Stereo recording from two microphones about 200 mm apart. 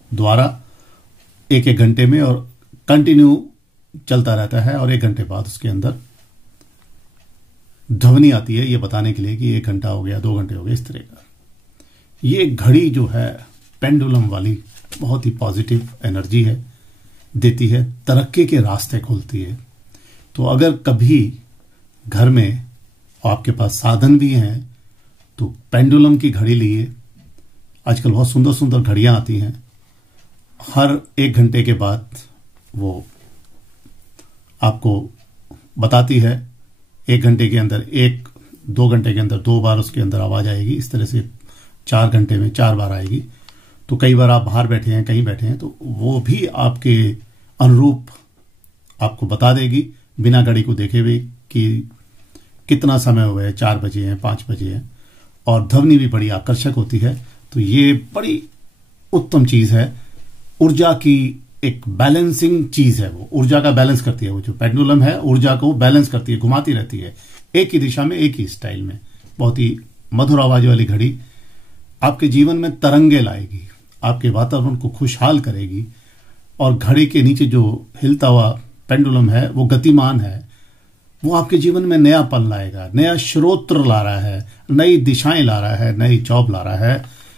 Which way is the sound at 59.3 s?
10° left (ahead or behind).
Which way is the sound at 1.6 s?
10° left (ahead or behind).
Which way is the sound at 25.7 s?
10° left (ahead or behind).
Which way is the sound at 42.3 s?
10° left (ahead or behind).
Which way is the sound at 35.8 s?
10° left (ahead or behind).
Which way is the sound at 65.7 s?
10° left (ahead or behind).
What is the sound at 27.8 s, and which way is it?
Speech, 10° left (ahead or behind).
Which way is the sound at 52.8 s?
10° left (ahead or behind).